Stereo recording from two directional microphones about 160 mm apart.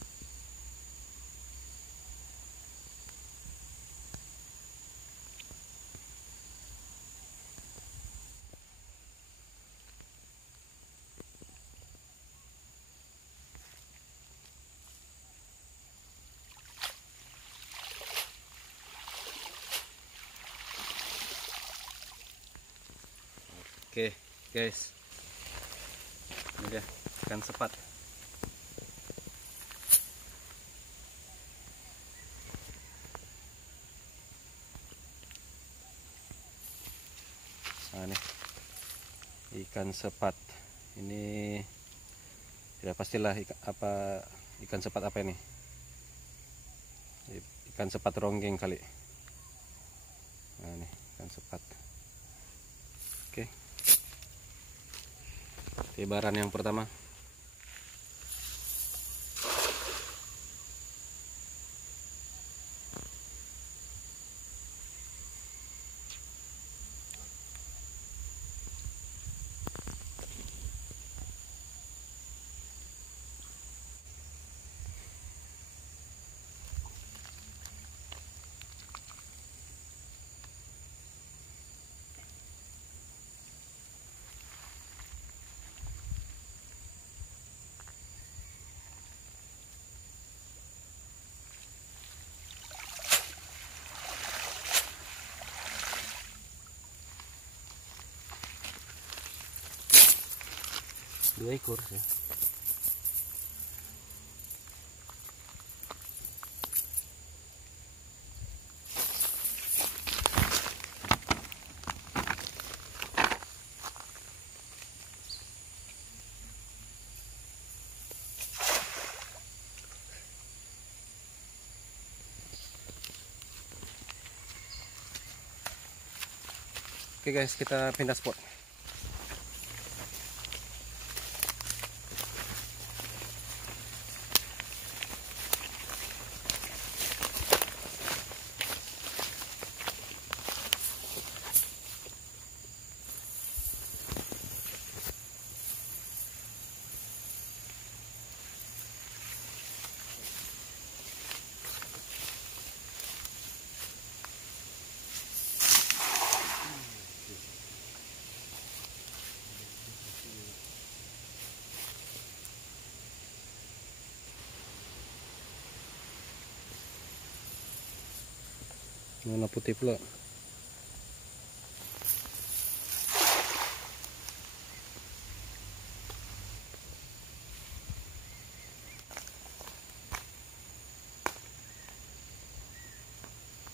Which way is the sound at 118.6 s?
5° right (ahead or behind).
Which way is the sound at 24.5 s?
10° right (ahead or behind).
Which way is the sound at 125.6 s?
15° left (ahead or behind).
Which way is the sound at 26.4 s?
Centre (ahead or behind).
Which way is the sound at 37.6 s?
Centre (ahead or behind).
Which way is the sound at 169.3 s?
10° left (ahead or behind).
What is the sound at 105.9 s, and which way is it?
Walk, centre (ahead or behind).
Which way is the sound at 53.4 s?
10° left (ahead or behind).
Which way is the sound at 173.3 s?
10° left (ahead or behind).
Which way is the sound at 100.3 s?
10° right (ahead or behind).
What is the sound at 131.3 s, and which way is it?
Walk, 5° right (ahead or behind).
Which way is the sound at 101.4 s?
Centre (ahead or behind).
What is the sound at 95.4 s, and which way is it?
Boat, 5° right (ahead or behind).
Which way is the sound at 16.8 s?
Centre (ahead or behind).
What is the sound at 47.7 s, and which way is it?
Speech, 5° left (ahead or behind).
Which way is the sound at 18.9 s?
Centre (ahead or behind).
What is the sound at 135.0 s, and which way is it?
Walk, 10° left (ahead or behind).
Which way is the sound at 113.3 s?
20° right (ahead or behind).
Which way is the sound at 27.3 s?
10° right (ahead or behind).